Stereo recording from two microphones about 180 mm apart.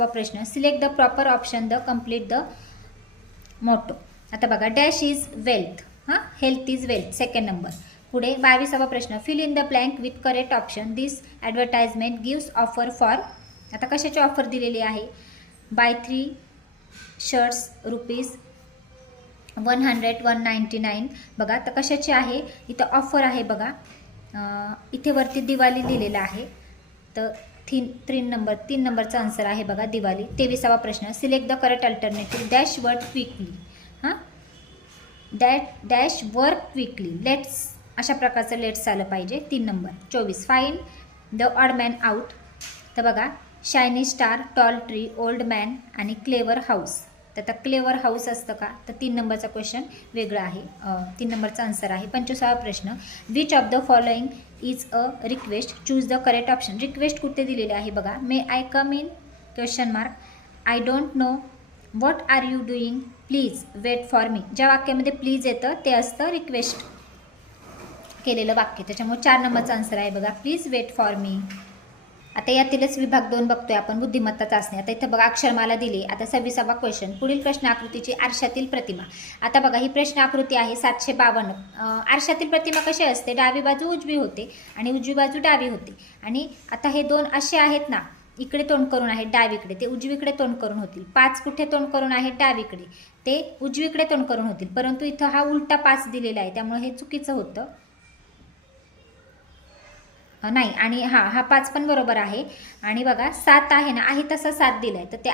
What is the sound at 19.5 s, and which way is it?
A woman's voice, 55° left (ahead or behind).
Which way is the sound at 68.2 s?
50° left (ahead or behind).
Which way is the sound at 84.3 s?
45° left (ahead or behind).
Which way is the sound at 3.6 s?
50° left (ahead or behind).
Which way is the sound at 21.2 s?
55° left (ahead or behind).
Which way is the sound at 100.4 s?
50° left (ahead or behind).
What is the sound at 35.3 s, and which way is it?
A woman's voice, 50° left (ahead or behind).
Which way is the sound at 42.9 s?
50° left (ahead or behind).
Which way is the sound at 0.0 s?
50° left (ahead or behind).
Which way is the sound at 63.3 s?
55° left (ahead or behind).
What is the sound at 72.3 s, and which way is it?
A woman's voice, 45° left (ahead or behind).